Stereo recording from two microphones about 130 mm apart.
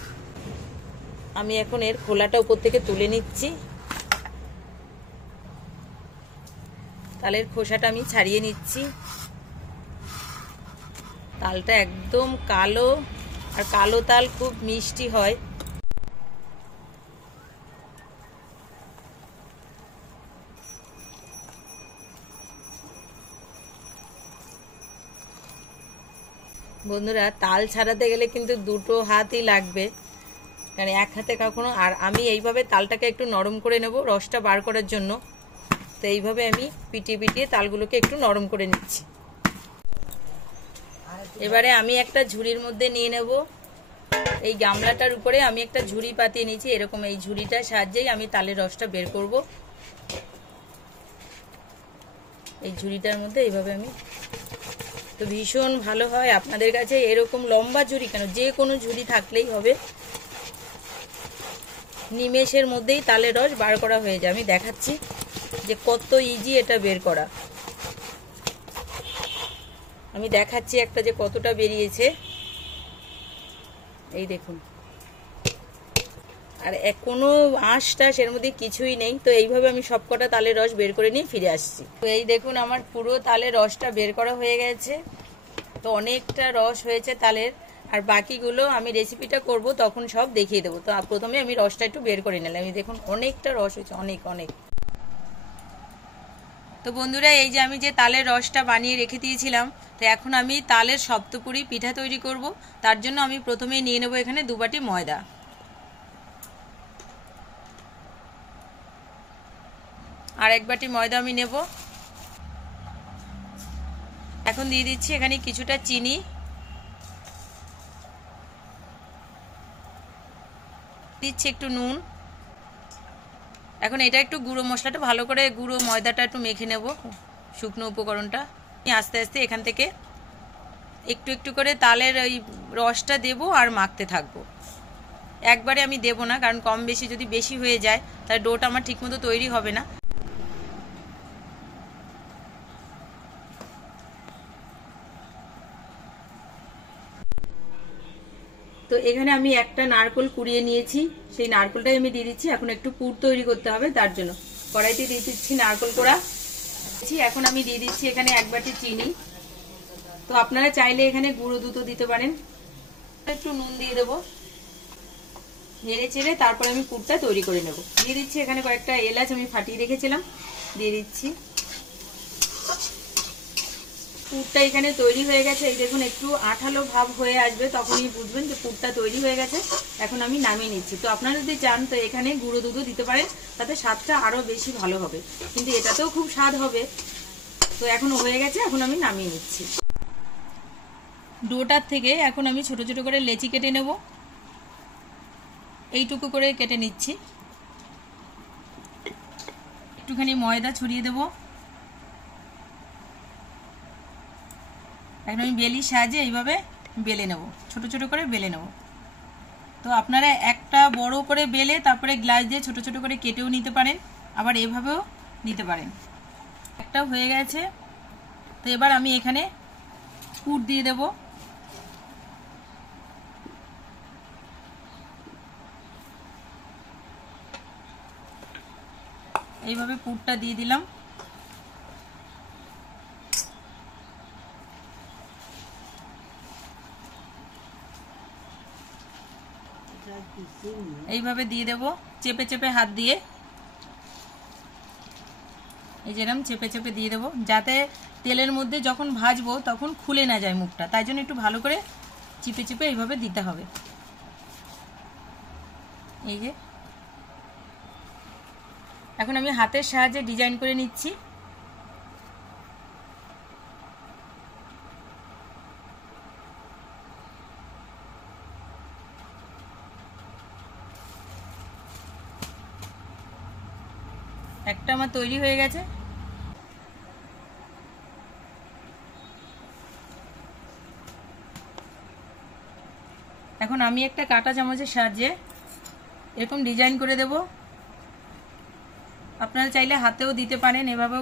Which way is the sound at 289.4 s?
30° right (ahead or behind).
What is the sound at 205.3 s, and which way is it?
A woman's voice, 35° right (ahead or behind).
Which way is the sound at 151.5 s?
90° left.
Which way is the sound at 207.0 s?
30° right (ahead or behind).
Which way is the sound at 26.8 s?
65° left (ahead or behind).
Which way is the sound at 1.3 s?
50° left (ahead or behind).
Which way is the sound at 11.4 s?
85° left.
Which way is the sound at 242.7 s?
45° right (ahead or behind).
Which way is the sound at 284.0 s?
30° right (ahead or behind).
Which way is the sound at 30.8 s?
65° left (ahead or behind).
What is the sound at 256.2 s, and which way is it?
Speech, 30° right (ahead or behind).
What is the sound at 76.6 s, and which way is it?
Speech, 90° left.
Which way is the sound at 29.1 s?
80° left.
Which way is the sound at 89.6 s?
75° left (ahead or behind).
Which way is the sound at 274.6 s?
30° right (ahead or behind).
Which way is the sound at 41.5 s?
90° left.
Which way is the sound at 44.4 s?
90° left.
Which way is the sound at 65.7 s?
70° left (ahead or behind).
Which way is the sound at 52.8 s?
90° left.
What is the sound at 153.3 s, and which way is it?
A woman's voice, 70° left (ahead or behind).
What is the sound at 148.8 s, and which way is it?
A woman's voice, 80° left.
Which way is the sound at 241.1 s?
25° right (ahead or behind).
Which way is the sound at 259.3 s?
30° right (ahead or behind).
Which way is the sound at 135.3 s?
Centre (ahead or behind).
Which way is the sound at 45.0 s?
90° left.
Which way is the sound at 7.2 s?
90° left.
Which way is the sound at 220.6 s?
30° right (ahead or behind).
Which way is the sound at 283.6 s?
25° right (ahead or behind).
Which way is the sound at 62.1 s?
80° left.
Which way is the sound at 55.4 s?
90° left.